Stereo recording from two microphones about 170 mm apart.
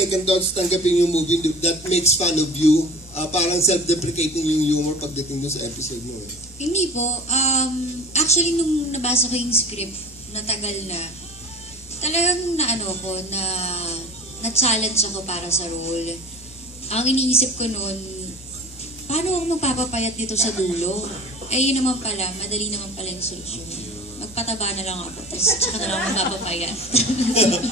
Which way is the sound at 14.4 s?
40° left (ahead or behind).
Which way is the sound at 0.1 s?
35° left (ahead or behind).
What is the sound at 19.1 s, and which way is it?
A woman's voice, 40° left (ahead or behind).